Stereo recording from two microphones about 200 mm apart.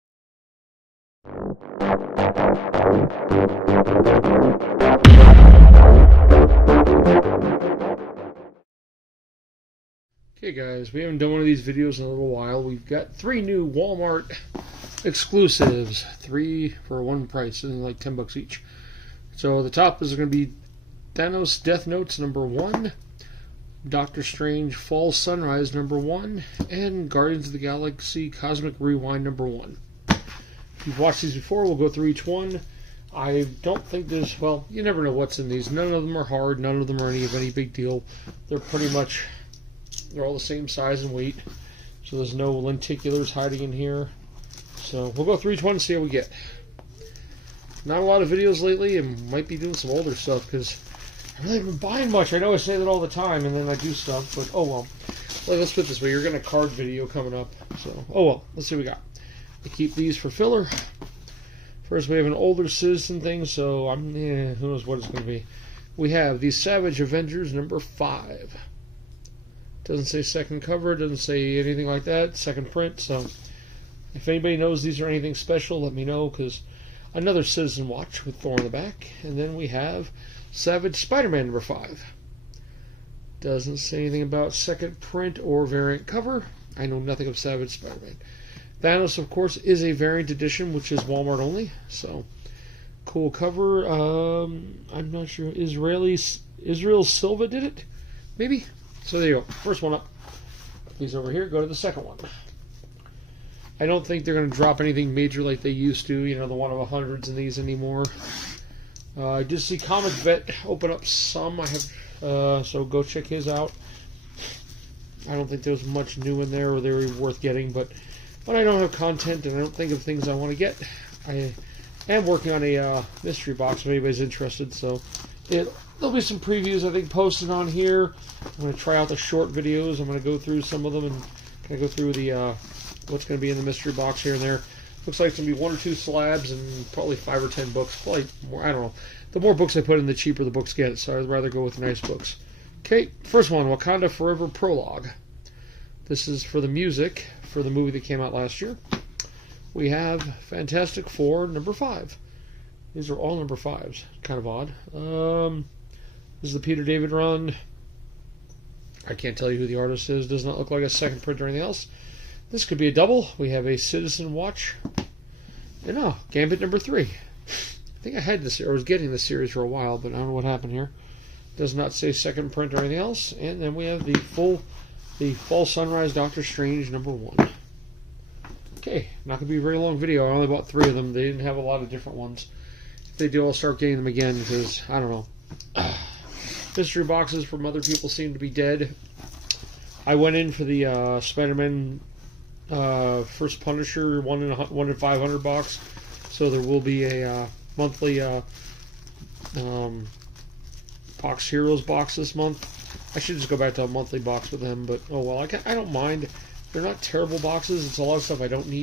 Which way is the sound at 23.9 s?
50° right (ahead or behind).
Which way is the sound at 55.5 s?
50° right (ahead or behind).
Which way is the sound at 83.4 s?
45° right (ahead or behind).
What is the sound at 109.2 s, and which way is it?
Speech, 35° right (ahead or behind).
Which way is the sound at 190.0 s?
45° right (ahead or behind).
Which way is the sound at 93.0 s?
45° right (ahead or behind).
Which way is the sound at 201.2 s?
45° right (ahead or behind).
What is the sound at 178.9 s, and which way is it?
Speech, 35° right (ahead or behind).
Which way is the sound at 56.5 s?
45° right (ahead or behind).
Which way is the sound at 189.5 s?
40° right (ahead or behind).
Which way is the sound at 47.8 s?
50° right (ahead or behind).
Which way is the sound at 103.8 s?
45° right (ahead or behind).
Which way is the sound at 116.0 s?
45° right (ahead or behind).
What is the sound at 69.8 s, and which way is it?
Speech, 40° right (ahead or behind).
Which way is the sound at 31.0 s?
45° right (ahead or behind).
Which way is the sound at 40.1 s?
50° right (ahead or behind).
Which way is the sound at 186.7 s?
40° right (ahead or behind).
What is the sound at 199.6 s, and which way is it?
Speech, 45° right (ahead or behind).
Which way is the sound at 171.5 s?
45° right (ahead or behind).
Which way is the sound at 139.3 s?
45° right (ahead or behind).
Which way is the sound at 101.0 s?
25° right (ahead or behind).